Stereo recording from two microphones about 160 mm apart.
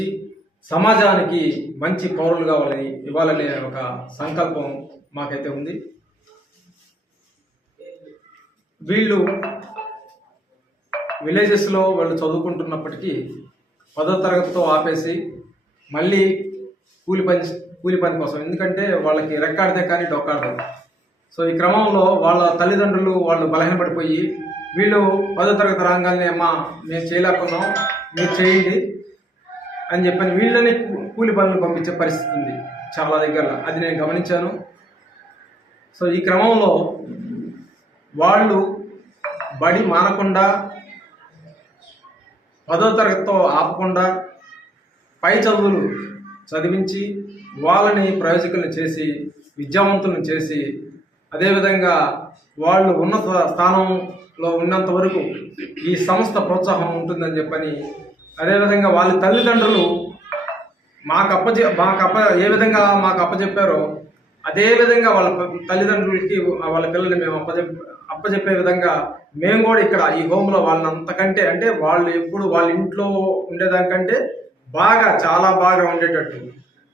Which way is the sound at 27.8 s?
15° left (ahead or behind).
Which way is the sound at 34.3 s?
25° left (ahead or behind).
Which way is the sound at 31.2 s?
20° left (ahead or behind).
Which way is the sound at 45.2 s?
25° left (ahead or behind).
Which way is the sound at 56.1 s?
25° left (ahead or behind).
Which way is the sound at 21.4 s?
25° left (ahead or behind).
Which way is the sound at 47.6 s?
25° left (ahead or behind).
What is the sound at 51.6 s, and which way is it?
Speech, 30° left (ahead or behind).